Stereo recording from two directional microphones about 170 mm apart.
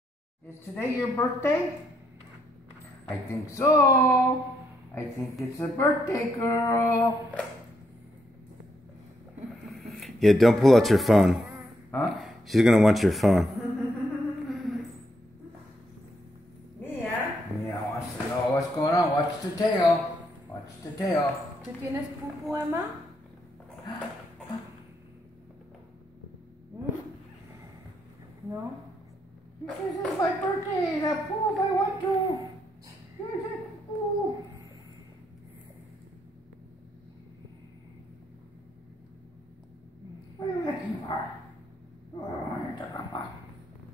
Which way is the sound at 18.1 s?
15° left (ahead or behind).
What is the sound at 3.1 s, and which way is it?
A woman's voice, 15° left (ahead or behind).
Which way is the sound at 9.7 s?
Centre (ahead or behind).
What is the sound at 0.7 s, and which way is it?
A woman's voice, 15° left (ahead or behind).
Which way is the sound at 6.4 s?
20° left (ahead or behind).